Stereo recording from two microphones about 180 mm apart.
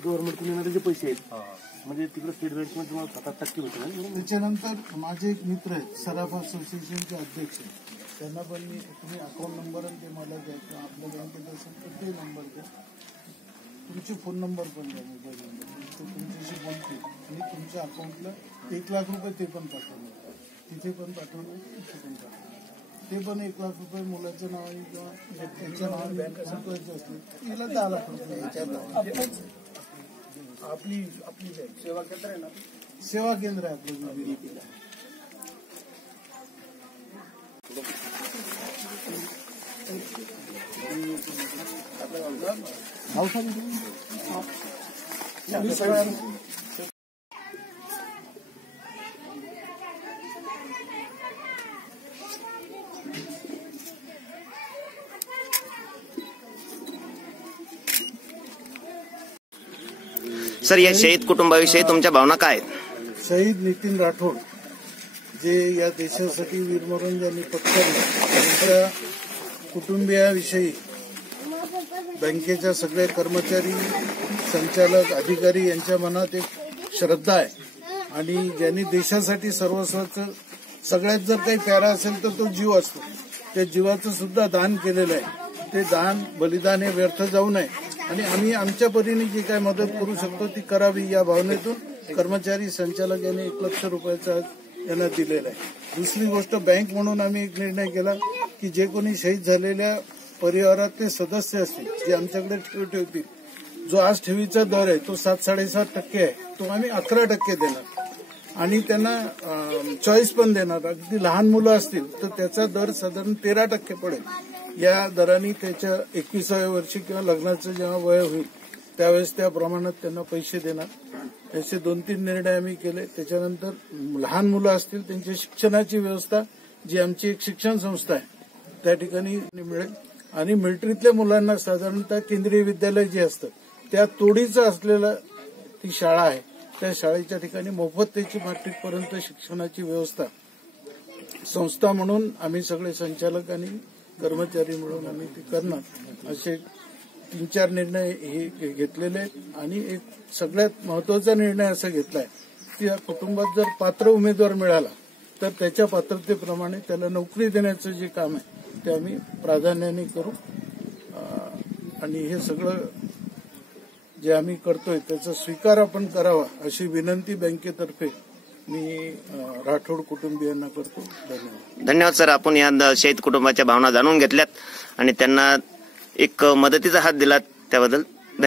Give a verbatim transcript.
गव्हर्नमेंटकडून येणारे जे पैसे आहेत म्हणजे तिकडे स्टेट बँकमध्ये तुम्हाला सात आठ टक्के भेटणार. त्याच्यानंतर माझे एक मित्र आहेत सराफ असोसिएशनचे अध्यक्ष आहेत, त्यांना पण मी तुम्ही अकाउंट नंबर आणि ते मला द्या किंवा आपल्या बँकेत असेल तर ते नंबर द्या, तुमचे फोन नंबर पण द्या मोबाईल नंबर, ते तुमच्याशी बोलतील आणि तुमच्या अकाउंटला एक लाख रुपये ते पण पाठवणार, तिथे पण पाठवणार तिथे पण पाठवणार, ते पण एक लाख रुपये मुलाच्या नावाने किंवा त्यांच्या नावाने बँक संपवायचे असले तिला दहा लाख रुपये. आपली आपली सेवा केंद्र आहे ना, सेवा केंद्र आहे आपलं. सर या शहीद कुटुंबाविषयी तुमच्या भावना काय आहेत? शहीद नितीन राठोड जे या देशासाठी वीरमरण ज्यांनी पत्करलं त्यांच्या कुटुंबियाविषयी बँकेच्या सगळे कर्मचारी, संचालक, अधिकारी यांच्या मनात एक श्रद्धा आहे आणि ज्यांनी देशासाठी सर्वस्वाचं सगळ्यात जर काही प्यारा असेल तर तो जीव असतो, त्या जीवाचं सुद्धा दान केलेलं आहे. ते दान बलिदान हे व्यर्थ जाऊ नये आणि आम्ही आमच्या परीने जी काय मदत करू शकतो ती करावी या भावनेतून कर्मचारी, संचालक यांनी एक लक्ष रुपयाचा यांना दिलेला आहे. दुसरी गोष्ट, बँक म्हणून आम्ही एक निर्णय केला की जे कोणी शहीद झालेल्या परिवारातले सदस्य असतील जे आमच्याकडे ठेव ठेवतील, जो आज ठेवीचा दर आहे तो सात साडेसात टक्के आहे, तो आम्ही अकरा टक्के देणार आणि त्यांना चॉईस पण देणार. अगदी लहान मुलं असतील तर त्याचा दर साधारण तेरा टक्के पडेल. या दराने त्याच्या एकविसाव्या वर्षी किंवा लग्नाचं जेव्हा वय होईल त्यावेळेस त्या प्रमाणात त्यांना पैसे देणार. असे दोन तीन निर्णय आम्ही केले. त्याच्यानंतर लहान मुलं असतील त्यांच्या शिक्षणाची व्यवस्था जी आमची एक शिक्षण संस्था आहे त्या ठिकाणी मिळेल आणि मिलिटरीतल्या मुलांना साधारणतः केंद्रीय विद्यालय जे असतं त्या तोडीचं असलेलं ती शाळा आहे, त्या शाळेच्या ठिकाणी मोफत त्याची मॅट्रिकपर्यंत शिक्षणाची व्यवस्था संस्था म्हणून आम्ही सगळे संचालक आणि कर्मचारी मिळून आम्ही ते करणार. असे तीन चार निर्णय हे घेतलेले आहेत आणि एक सगळ्यात महत्वाचा निर्णय असा घेतलाय की या कुटुंबात जर पात्र उमेदवार मिळाला तर त्याच्या पात्रतेप्रमाणे त्याला नोकरी देण्याचं जे काम आहे ते आम्ही प्राधान्याने करू आणि हे सगळं जे आम्ही करतोय त्याचा स्वीकार आपण करावा अशी विनंती बँकेतर्फे मी राठोड कुटुंबियांना करतो. धन्यवाद. धन्यवाद सर, आपण या शहीद कुटुंबाच्या भावना जाणून घेतल्यात आणि त्यांना एक मदतीचा हात दिलात त्याबद्दल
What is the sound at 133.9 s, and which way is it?
Speech, 10° right (ahead or behind).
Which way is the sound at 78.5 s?
10° right (ahead or behind).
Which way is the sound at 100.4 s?
20° right (ahead or behind).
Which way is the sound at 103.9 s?
10° right (ahead or behind).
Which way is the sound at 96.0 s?
20° right (ahead or behind).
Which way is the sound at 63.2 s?
20° right (ahead or behind).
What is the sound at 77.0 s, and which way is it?
A man's voice, 10° right (ahead or behind).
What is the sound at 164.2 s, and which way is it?
Speech, 10° right (ahead or behind).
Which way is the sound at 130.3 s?
10° right (ahead or behind).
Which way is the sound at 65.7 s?
20° right (ahead or behind).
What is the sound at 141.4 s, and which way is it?
Speech, 10° right (ahead or behind).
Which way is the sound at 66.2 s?
45° right (ahead or behind).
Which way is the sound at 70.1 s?
Centre (ahead or behind).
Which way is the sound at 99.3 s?
45° right (ahead or behind).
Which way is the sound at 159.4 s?
10° right (ahead or behind).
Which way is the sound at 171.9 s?
Centre (ahead or behind).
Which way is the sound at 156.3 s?
10° right (ahead or behind).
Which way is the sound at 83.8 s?
15° right (ahead or behind).